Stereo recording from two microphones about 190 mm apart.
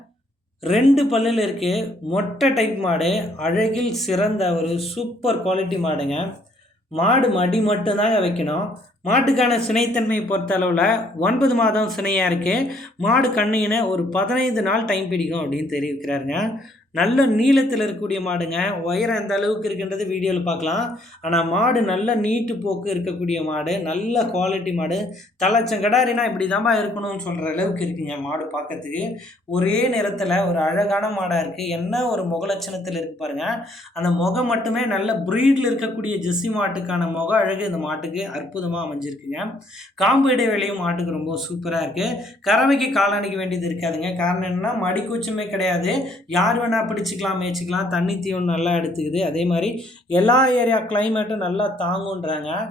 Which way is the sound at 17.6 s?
Centre (ahead or behind).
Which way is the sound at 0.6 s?
Centre (ahead or behind).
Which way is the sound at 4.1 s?
35° left (ahead or behind).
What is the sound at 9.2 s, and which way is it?
Speech, 5° left (ahead or behind).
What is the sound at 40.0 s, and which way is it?
Speech, centre (ahead or behind).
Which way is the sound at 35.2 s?
5° right (ahead or behind).